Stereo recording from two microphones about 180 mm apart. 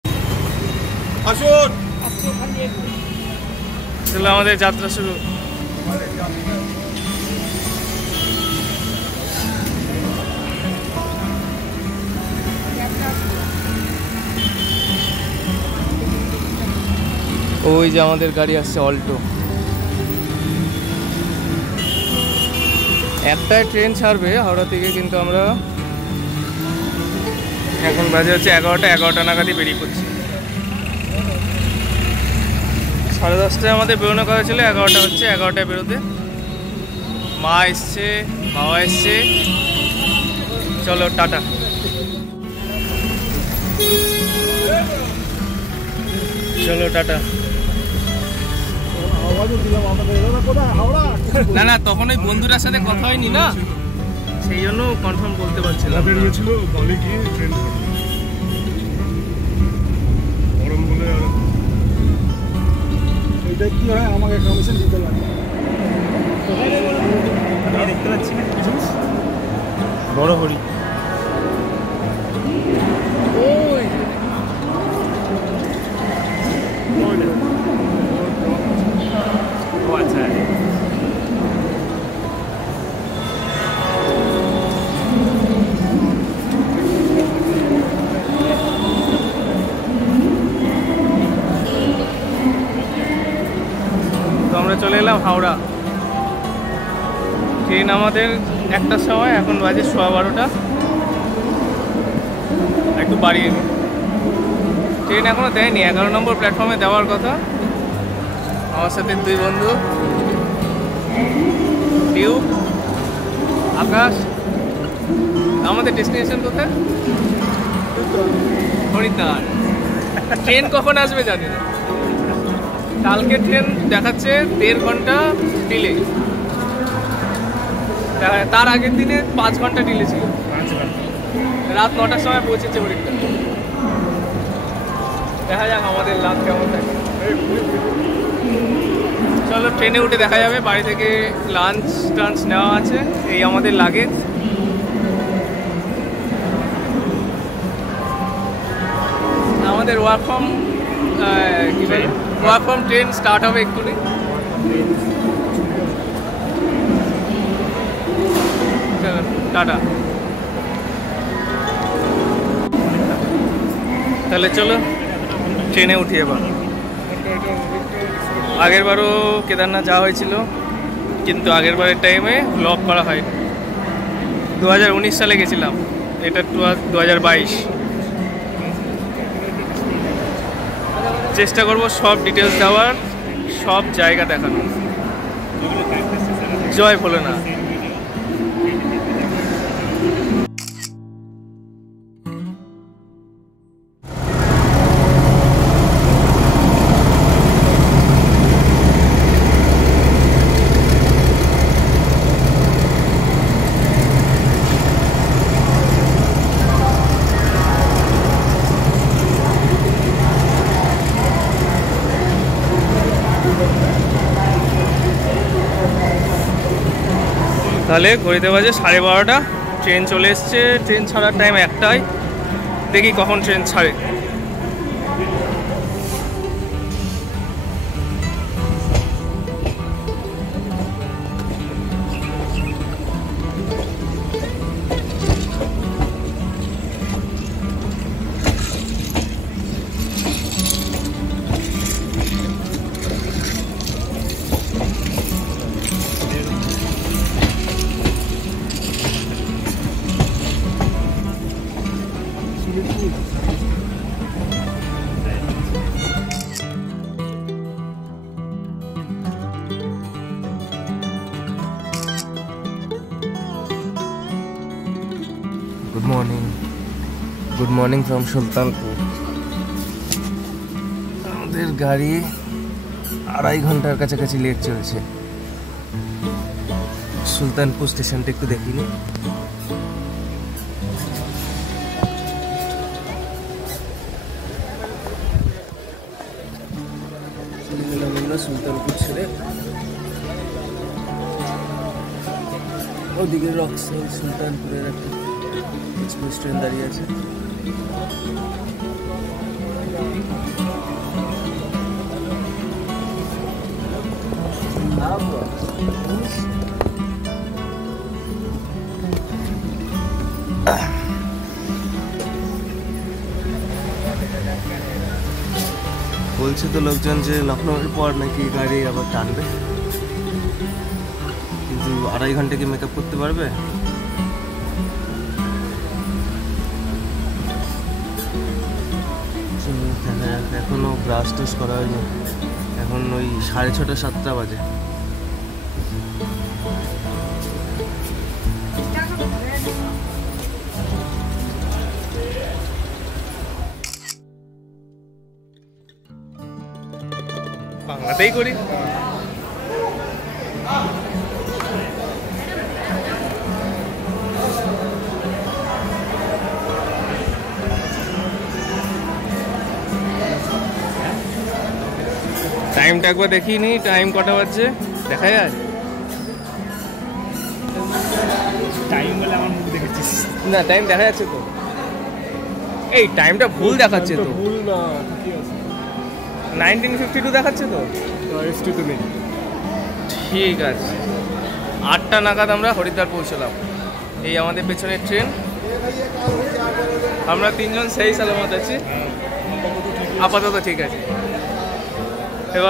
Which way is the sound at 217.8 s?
5° right (ahead or behind).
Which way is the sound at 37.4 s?
Centre (ahead or behind).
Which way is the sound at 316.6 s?
Centre (ahead or behind).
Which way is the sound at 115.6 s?
5° right (ahead or behind).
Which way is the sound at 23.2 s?
45° right (ahead or behind).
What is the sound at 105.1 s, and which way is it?
Speech, 5° right (ahead or behind).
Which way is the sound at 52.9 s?
40° right (ahead or behind).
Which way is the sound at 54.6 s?
5° right (ahead or behind).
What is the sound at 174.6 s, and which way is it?
Speech, 10° right (ahead or behind).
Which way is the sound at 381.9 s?
Centre (ahead or behind).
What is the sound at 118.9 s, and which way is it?
Speech, centre (ahead or behind).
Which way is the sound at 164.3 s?
5° right (ahead or behind).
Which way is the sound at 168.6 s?
10° right (ahead or behind).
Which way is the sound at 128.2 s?
5° left (ahead or behind).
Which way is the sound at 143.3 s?
10° left (ahead or behind).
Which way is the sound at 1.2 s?
30° right (ahead or behind).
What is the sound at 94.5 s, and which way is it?
Speech, 10° right (ahead or behind).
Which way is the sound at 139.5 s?
5° left (ahead or behind).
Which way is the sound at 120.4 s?
Centre (ahead or behind).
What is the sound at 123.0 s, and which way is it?
Speech, 10° left (ahead or behind).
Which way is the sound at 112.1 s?
5° left (ahead or behind).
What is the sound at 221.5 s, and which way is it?
Speech, 5° right (ahead or behind).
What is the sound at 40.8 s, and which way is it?
Speech, centre (ahead or behind).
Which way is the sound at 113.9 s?
5° right (ahead or behind).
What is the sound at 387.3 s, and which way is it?
Speech, 5° left (ahead or behind).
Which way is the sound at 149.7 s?
Centre (ahead or behind).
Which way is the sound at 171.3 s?
5° right (ahead or behind).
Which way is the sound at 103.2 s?
Centre (ahead or behind).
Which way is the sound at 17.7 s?
40° right (ahead or behind).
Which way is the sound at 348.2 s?
Centre (ahead or behind).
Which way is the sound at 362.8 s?
50° left (ahead or behind).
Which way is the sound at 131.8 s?
Centre (ahead or behind).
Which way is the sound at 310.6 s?
Centre (ahead or behind).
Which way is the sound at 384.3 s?
5° left (ahead or behind).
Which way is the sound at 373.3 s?
5° right (ahead or behind).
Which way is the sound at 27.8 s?
10° right (ahead or behind).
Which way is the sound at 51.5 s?
65° right (ahead or behind).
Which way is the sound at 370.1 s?
25° right (ahead or behind).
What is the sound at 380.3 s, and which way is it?
Speech, centre (ahead or behind).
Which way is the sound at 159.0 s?
Centre (ahead or behind).